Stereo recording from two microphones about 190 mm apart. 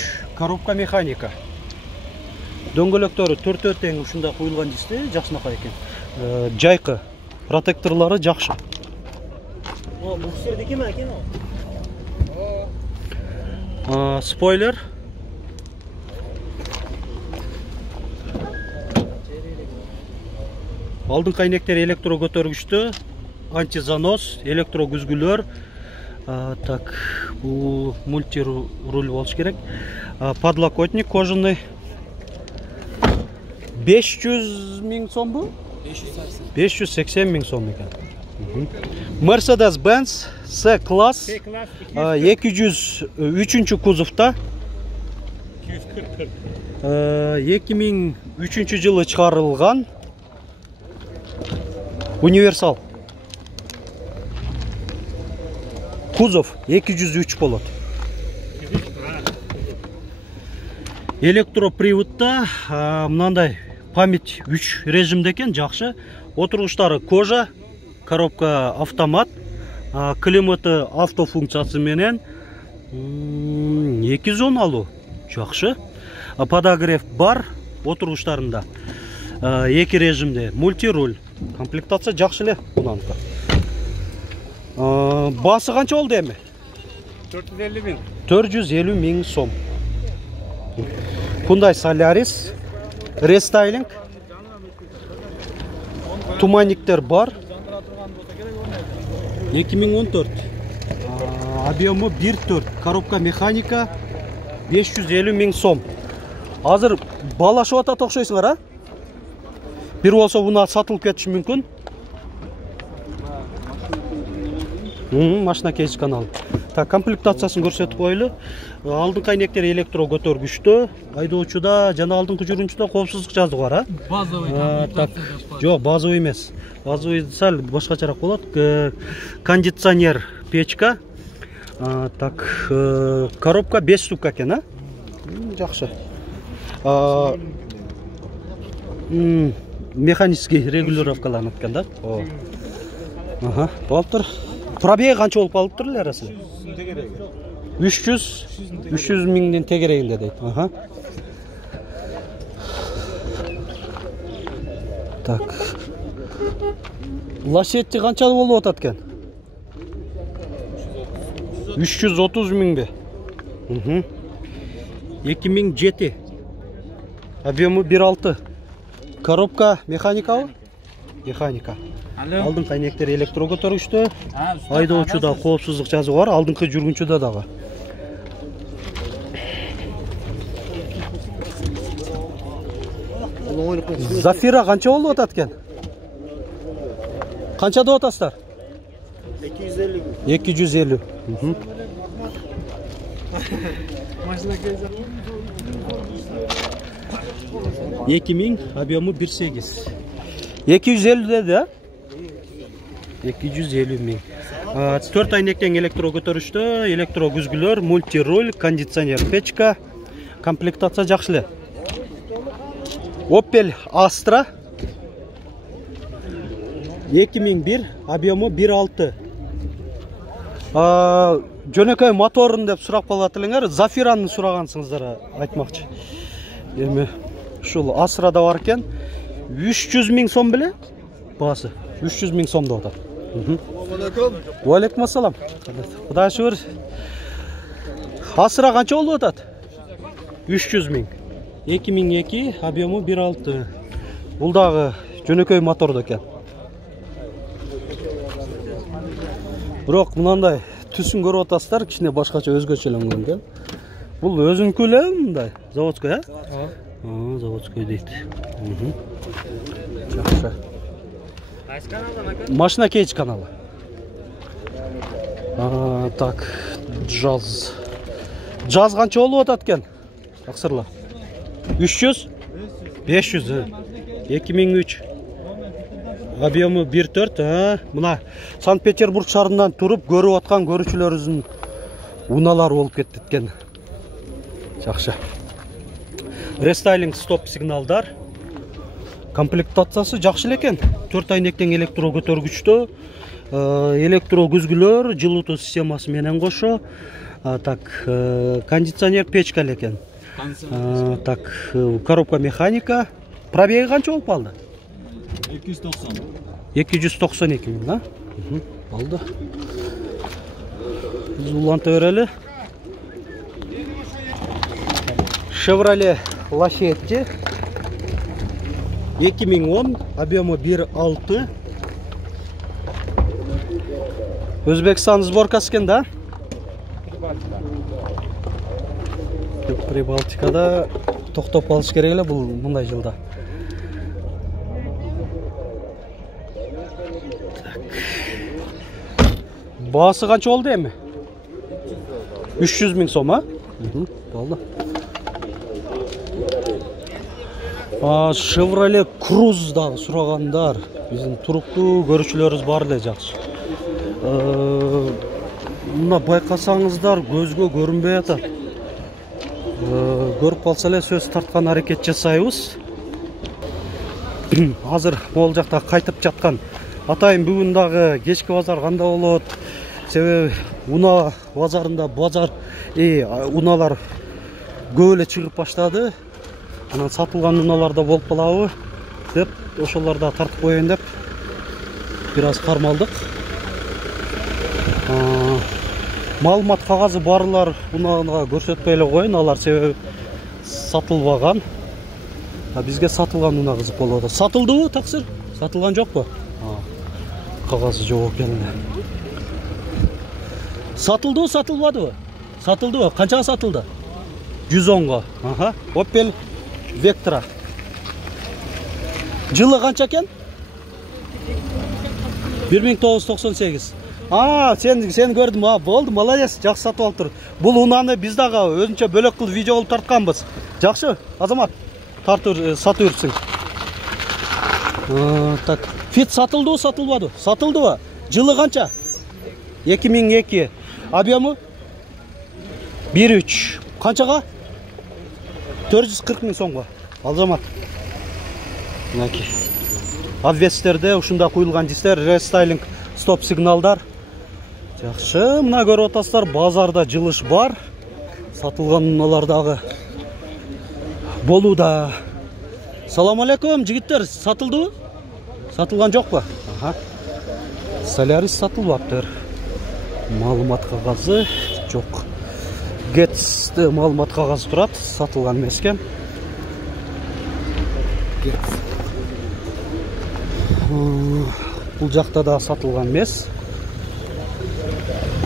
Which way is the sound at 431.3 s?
25° right (ahead or behind).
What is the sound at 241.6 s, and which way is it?
Speech, 30° left (ahead or behind).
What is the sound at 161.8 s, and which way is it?
Speech, 5° right (ahead or behind).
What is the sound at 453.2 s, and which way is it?
Speech, 20° right (ahead or behind).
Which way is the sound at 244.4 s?
5° right (ahead or behind).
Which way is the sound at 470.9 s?
20° right (ahead or behind).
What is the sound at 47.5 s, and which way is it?
Speech, 15° left (ahead or behind).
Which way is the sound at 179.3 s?
Centre (ahead or behind).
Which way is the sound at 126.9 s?
5° left (ahead or behind).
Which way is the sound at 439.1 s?
Centre (ahead or behind).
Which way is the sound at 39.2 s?
Centre (ahead or behind).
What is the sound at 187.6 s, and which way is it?
Speech, 20° right (ahead or behind).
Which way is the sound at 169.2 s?
30° right (ahead or behind).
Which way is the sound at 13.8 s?
10° right (ahead or behind).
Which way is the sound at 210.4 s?
Centre (ahead or behind).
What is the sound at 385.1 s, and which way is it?
Vehicle, 10° right (ahead or behind).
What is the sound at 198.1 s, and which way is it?
Speech, 25° left (ahead or behind).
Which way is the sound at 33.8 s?
5° right (ahead or behind).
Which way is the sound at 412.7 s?
30° right (ahead or behind).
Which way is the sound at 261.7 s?
55° left (ahead or behind).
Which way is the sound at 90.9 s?
55° right (ahead or behind).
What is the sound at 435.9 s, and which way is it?
Speech, 20° right (ahead or behind).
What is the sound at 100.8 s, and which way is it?
Clip-clop, 50° right (ahead or behind).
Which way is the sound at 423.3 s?
25° right (ahead or behind).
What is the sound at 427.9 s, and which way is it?
Speech, 20° right (ahead or behind).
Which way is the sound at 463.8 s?
15° right (ahead or behind).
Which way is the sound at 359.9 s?
15° right (ahead or behind).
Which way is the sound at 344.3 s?
10° right (ahead or behind).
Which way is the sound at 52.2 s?
5° right (ahead or behind).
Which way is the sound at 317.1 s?
55° right (ahead or behind).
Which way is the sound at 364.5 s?
10° right (ahead or behind).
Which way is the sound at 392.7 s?
10° right (ahead or behind).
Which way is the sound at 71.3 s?
10° left (ahead or behind).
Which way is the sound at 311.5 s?
20° right (ahead or behind).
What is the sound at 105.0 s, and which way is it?
Speech, 5° left (ahead or behind).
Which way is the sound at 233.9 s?
Centre (ahead or behind).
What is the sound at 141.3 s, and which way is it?
Speech, 5° left (ahead or behind).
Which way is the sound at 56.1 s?
10° right (ahead or behind).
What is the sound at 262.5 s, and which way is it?
A man's voice, centre (ahead or behind).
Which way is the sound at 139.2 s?
5° right (ahead or behind).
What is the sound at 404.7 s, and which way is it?
Speech, 15° right (ahead or behind).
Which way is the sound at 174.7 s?
15° left (ahead or behind).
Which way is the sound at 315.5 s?
5° right (ahead or behind).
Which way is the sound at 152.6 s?
25° right (ahead or behind).